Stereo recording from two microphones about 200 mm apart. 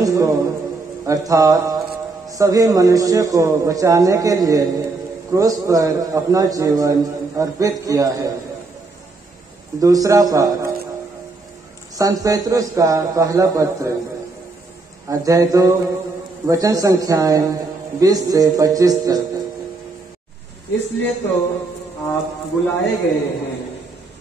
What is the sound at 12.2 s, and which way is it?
A man's voice, 15° right (ahead or behind).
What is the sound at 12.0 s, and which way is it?
Speech, 15° right (ahead or behind).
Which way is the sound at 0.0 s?
15° right (ahead or behind).